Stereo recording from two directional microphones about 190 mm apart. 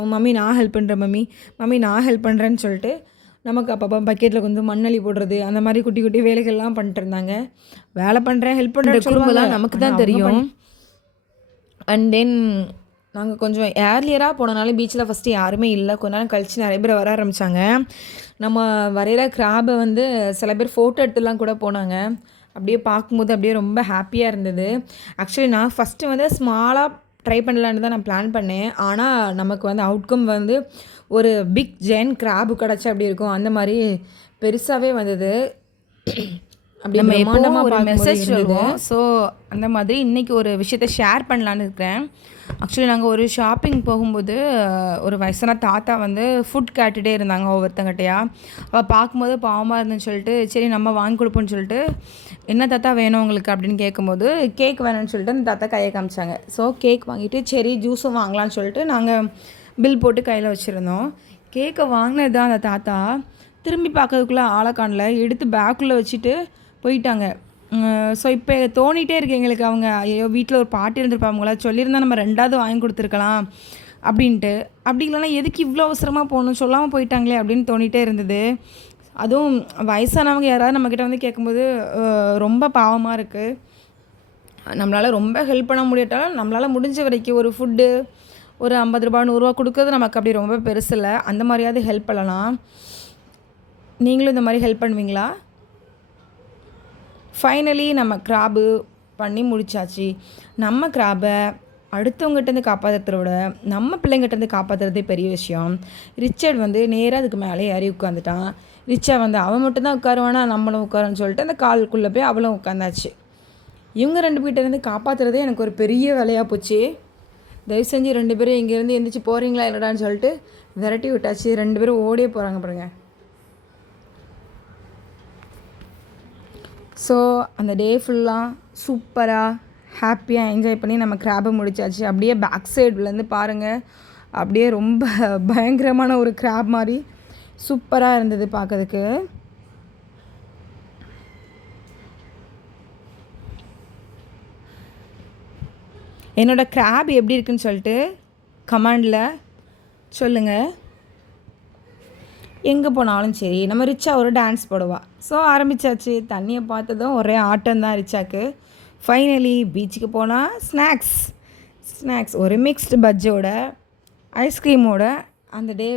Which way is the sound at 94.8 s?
35° left (ahead or behind).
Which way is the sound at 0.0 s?
25° left (ahead or behind).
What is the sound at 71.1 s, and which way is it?
A woman's voice, 40° left (ahead or behind).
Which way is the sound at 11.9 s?
35° left (ahead or behind).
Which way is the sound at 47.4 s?
45° left (ahead or behind).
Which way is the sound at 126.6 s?
20° left (ahead or behind).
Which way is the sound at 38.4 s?
25° left (ahead or behind).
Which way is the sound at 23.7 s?
35° left (ahead or behind).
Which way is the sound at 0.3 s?
45° left (ahead or behind).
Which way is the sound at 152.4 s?
30° left (ahead or behind).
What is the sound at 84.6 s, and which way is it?
A woman's voice, 45° left (ahead or behind).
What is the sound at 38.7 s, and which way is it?
A woman's voice, 45° left (ahead or behind).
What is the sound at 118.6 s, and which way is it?
Speech, 25° left (ahead or behind).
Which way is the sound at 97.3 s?
40° left (ahead or behind).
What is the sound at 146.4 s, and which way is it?
A woman's voice, 35° left (ahead or behind).